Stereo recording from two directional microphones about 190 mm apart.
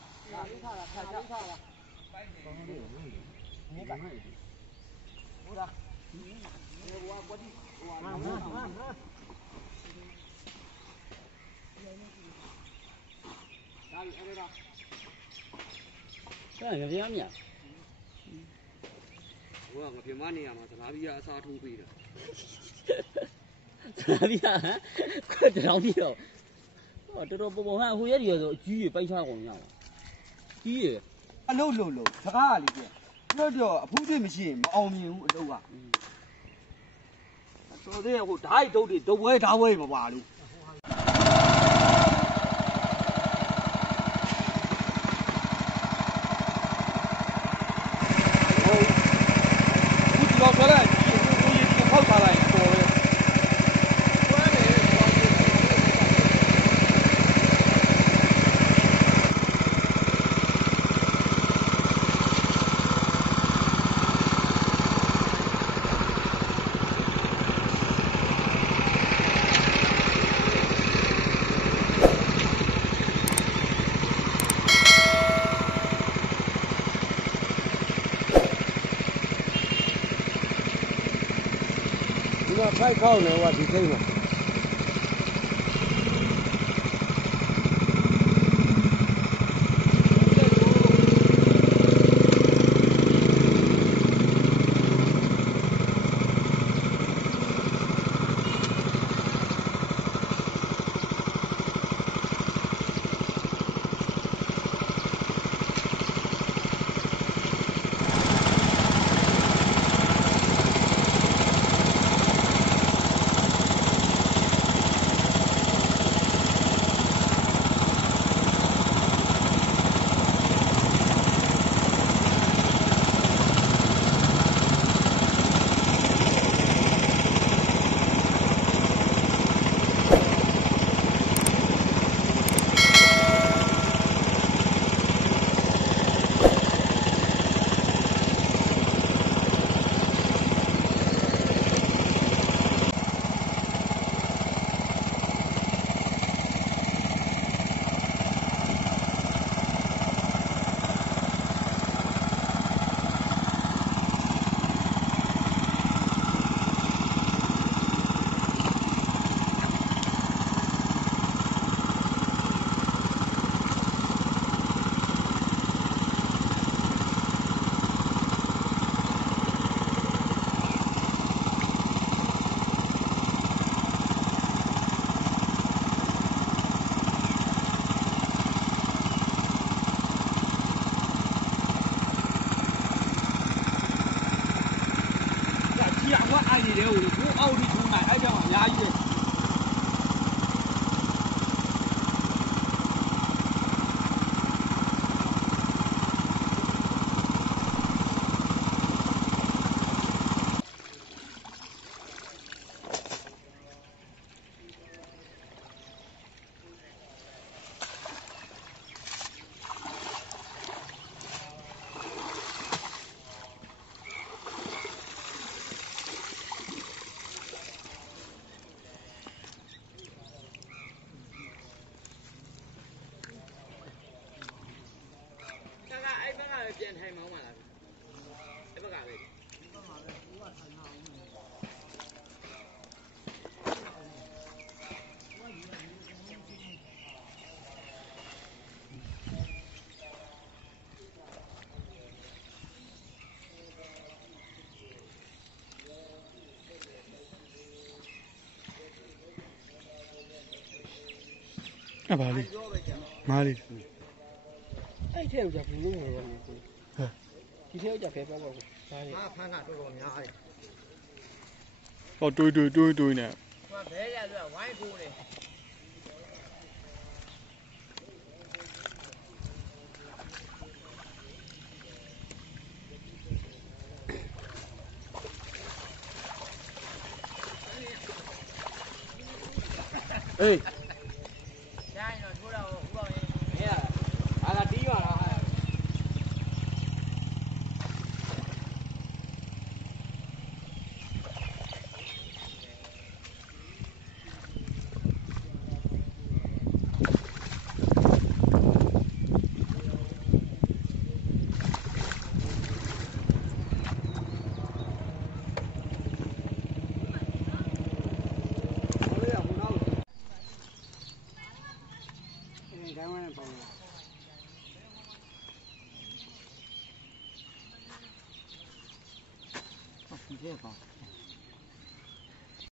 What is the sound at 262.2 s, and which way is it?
Speech, 5° right (ahead or behind).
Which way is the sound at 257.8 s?
35° right (ahead or behind).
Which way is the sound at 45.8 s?
20° left (ahead or behind).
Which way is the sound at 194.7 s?
40° left (ahead or behind).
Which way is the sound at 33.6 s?
35° left (ahead or behind).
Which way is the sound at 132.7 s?
Centre (ahead or behind).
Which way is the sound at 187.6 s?
30° left (ahead or behind).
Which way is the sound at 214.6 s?
25° left (ahead or behind).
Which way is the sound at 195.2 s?
25° left (ahead or behind).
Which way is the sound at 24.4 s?
50° right (ahead or behind).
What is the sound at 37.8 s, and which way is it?
Speech, 15° left (ahead or behind).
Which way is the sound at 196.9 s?
25° left (ahead or behind).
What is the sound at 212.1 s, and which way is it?
Boat, 20° left (ahead or behind).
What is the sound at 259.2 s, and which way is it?
Speech, 60° left (ahead or behind).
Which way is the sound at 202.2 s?
25° left (ahead or behind).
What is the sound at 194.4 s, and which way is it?
Lawn mower, 20° left (ahead or behind).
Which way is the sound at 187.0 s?
60° left (ahead or behind).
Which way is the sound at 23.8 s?
45° right (ahead or behind).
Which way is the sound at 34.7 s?
10° left (ahead or behind).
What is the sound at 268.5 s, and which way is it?
Rowboat, 15° left (ahead or behind).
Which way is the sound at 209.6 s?
30° left (ahead or behind).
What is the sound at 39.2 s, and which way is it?
Chop, 35° left (ahead or behind).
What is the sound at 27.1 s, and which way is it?
A man's voice, 55° right (ahead or behind).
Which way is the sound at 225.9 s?
65° left (ahead or behind).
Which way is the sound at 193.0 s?
35° left (ahead or behind).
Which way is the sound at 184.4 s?
65° left (ahead or behind).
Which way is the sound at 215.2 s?
30° left (ahead or behind).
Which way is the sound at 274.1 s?
50° right (ahead or behind).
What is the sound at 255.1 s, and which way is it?
Speech, 35° right (ahead or behind).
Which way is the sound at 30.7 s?
60° right (ahead or behind).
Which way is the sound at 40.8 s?
25° left (ahead or behind).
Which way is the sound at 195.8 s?
40° left (ahead or behind).